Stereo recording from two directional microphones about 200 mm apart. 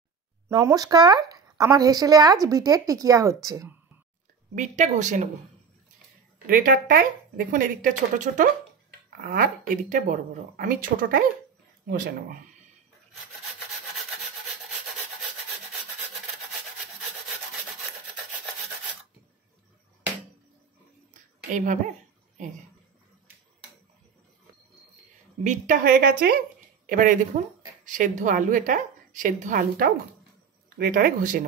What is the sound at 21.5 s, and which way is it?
A woman's voice, 40° right (ahead or behind).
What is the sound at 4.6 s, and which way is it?
Speech, 35° right (ahead or behind).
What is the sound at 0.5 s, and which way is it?
Speech, 15° right (ahead or behind).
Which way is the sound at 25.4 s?
40° right (ahead or behind).